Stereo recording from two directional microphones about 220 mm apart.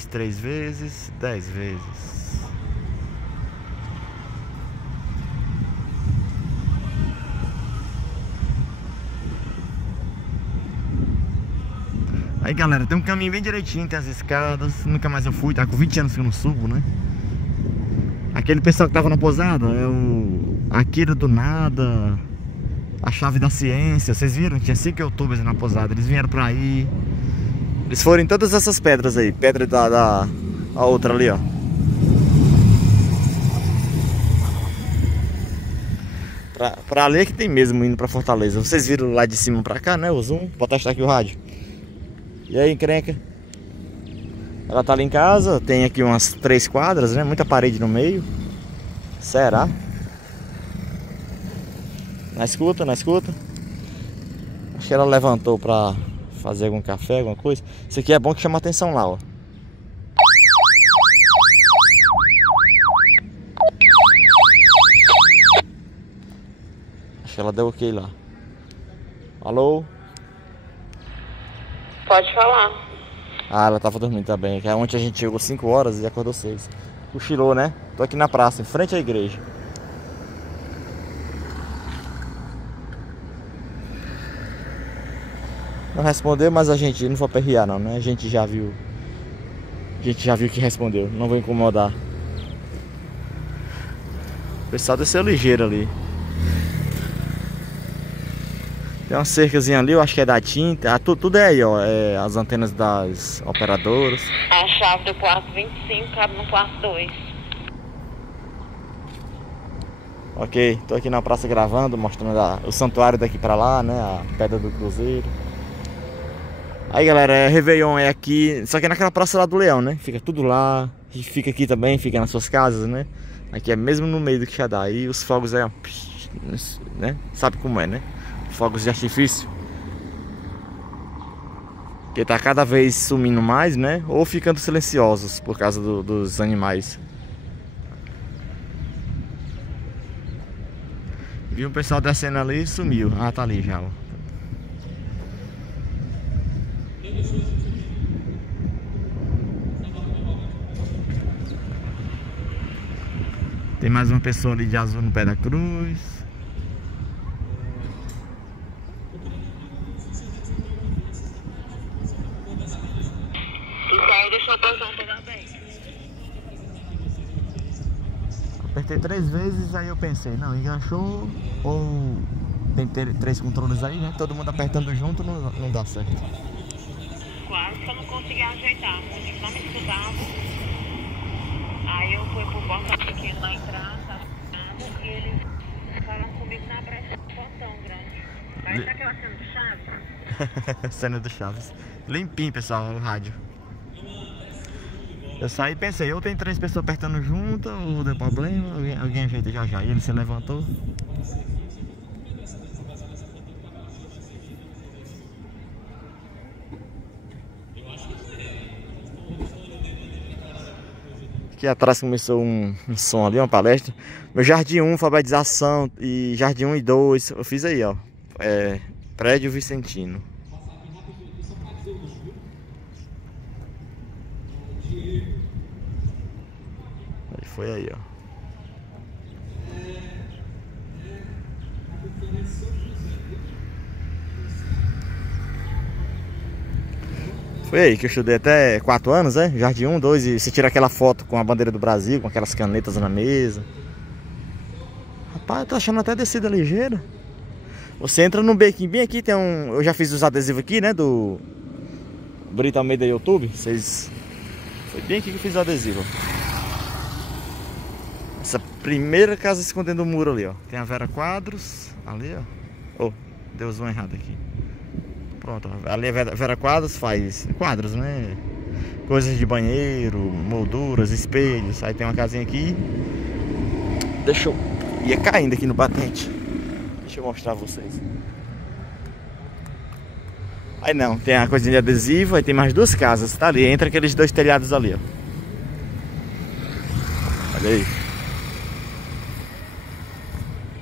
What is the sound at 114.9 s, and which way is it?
Speech, 20° right (ahead or behind).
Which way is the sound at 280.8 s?
Centre (ahead or behind).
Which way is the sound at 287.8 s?
50° right (ahead or behind).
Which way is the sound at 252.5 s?
30° right (ahead or behind).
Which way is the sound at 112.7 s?
5° right (ahead or behind).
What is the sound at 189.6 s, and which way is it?
Vehicle, 45° right (ahead or behind).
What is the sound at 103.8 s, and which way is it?
A woman's voice, 50° right (ahead or behind).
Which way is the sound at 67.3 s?
20° right (ahead or behind).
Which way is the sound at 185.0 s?
40° right (ahead or behind).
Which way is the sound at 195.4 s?
15° right (ahead or behind).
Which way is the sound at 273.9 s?
10° right (ahead or behind).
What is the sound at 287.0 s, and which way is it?
Vehicle, 30° left (ahead or behind).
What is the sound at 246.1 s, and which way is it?
Speech, 15° right (ahead or behind).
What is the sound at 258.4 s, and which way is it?
Speech, 5° right (ahead or behind).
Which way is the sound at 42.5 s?
45° right (ahead or behind).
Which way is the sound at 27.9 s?
Centre (ahead or behind).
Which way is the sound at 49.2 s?
15° right (ahead or behind).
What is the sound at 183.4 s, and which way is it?
Vehicle, 20° right (ahead or behind).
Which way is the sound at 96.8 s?
65° right (ahead or behind).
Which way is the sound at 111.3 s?
15° right (ahead or behind).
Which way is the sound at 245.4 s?
15° right (ahead or behind).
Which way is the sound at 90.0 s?
20° right (ahead or behind).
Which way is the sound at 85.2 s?
55° right (ahead or behind).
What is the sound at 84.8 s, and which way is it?
Vehicle, 70° right (ahead or behind).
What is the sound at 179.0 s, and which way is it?
Vehicle, 35° right (ahead or behind).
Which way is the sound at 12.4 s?
5° right (ahead or behind).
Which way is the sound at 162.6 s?
25° right (ahead or behind).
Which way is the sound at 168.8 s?
20° right (ahead or behind).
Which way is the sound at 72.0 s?
20° right (ahead or behind).